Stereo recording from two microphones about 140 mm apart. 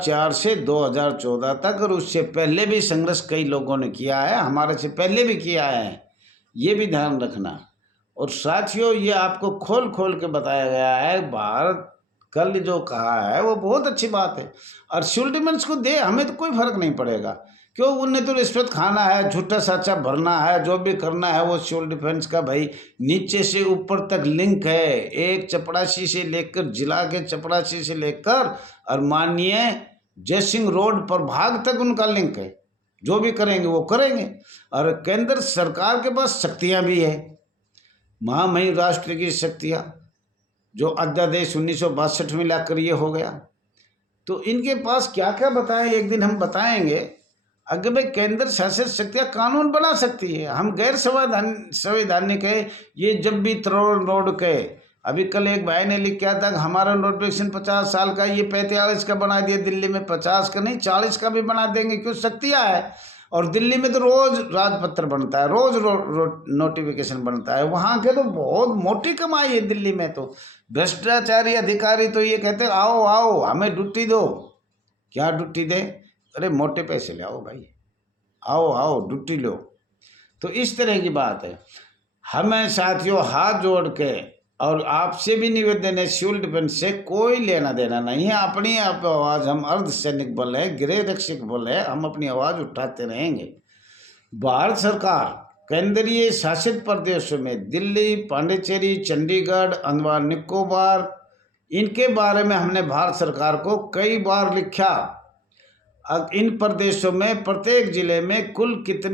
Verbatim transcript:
चार से दो हज़ार चौदह तक, और उससे पहले भी संघर्ष कई लोगों ने किया है, हमारे से पहले भी किया है, ये भी ध्यान रखना। और साथियों, ये आपको खोल खोल के बताया गया है। भारत कल जो कहा है वो बहुत अच्छी बात है, और सिविल को दे, हमें तो कोई फर्क नहीं पड़ेगा, क्यों उन्हें तो रिश्वत खाना है, झूठा साचा भरना है, जो भी करना है वो सिविल डिफेंस का भाई नीचे से ऊपर तक लिंक है। एक चपरासी से लेकर, जिला के चपरासी से लेकर और माननीय जयसिंह रोड प्रभाग तक उनका लिंक है। जो भी करेंगे वो करेंगे, और केंद्र सरकार के पास शक्तियाँ भी है, महामहिम राष्ट्र की शक्तियाँ, जो अध्यादेश उन्नीस सौ बासठ में लाकर ये हो गया। तो इनके पास क्या क्या बताएं, एक दिन हम बताएंगे। अगर भाई केंद्र शासित शक्तियाँ कानून बना सकती है, हम गैर संवैधान संवैधानिक है। ये जब भी तरोड़ रोड के, अभी कल एक भाई ने लिख किया था कि हमारा नोटिफिकेशन पचास साल का, ये पैंतालीस का बना दिया, दिल्ली में पचास का नहीं चालीस का भी बना देंगे, क्यों शक्तियाँ है। और दिल्ली में तो रोज़ राजपत्र बनता है, रोज़ रो, रो, नोटिफिकेशन बनता है, वहाँ के तो बहुत मोटी कमाई है। दिल्ली में तो भ्रष्टाचारी अधिकारी तो ये कहते हैं आओ आओ हमें ड्यूटी दो। क्या ड्यूटी दे? अरे मोटे पैसे ले आओ भाई, आओ आओ ड्यूटी लो। तो इस तरह की बात है। हमें साथियों हाथ जोड़ के और आपसे भी निवेदन है, सिविल डिफेंस से कोई लेना देना नहीं है। अपनी आप आवाज़, हम अर्धसैनिक बल है, गृह रक्षक बल है, हम अपनी आवाज़ उठाते रहेंगे। भारत सरकार केंद्रीय शासित प्रदेशों में दिल्ली, पांडिचेरी, चंडीगढ़, अंडमान निकोबार, इनके बारे में हमने भारत सरकार को कई बार लिखा। इन प्रदेशों में प्रत्येक जिले में कुल कितने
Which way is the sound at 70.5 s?
15° right (ahead or behind).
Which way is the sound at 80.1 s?
45° right (ahead or behind).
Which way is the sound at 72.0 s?
50° right (ahead or behind).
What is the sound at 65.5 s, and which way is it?
A man's voice, 50° right (ahead or behind).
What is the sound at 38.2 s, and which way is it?
Speech, 50° right (ahead or behind).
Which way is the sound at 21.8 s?
50° right (ahead or behind).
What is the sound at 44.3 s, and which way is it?
A man's voice, 50° right (ahead or behind).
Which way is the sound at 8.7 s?
50° right (ahead or behind).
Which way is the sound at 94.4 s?
50° right (ahead or behind).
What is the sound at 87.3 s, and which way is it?
Speech, 50° right (ahead or behind).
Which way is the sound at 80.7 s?
45° right (ahead or behind).